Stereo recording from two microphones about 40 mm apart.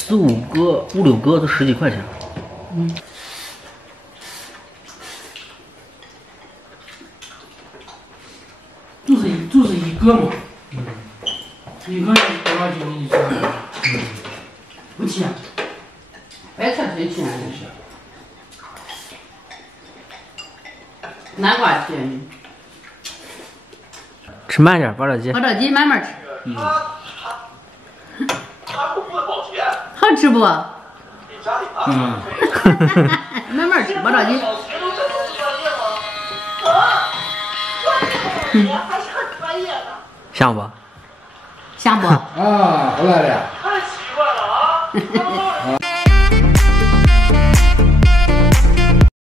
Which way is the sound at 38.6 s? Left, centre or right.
Centre.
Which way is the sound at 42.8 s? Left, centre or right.
Centre.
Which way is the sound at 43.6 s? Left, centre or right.
Centre.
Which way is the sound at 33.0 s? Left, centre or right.
Left.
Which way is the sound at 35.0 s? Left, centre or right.
Centre.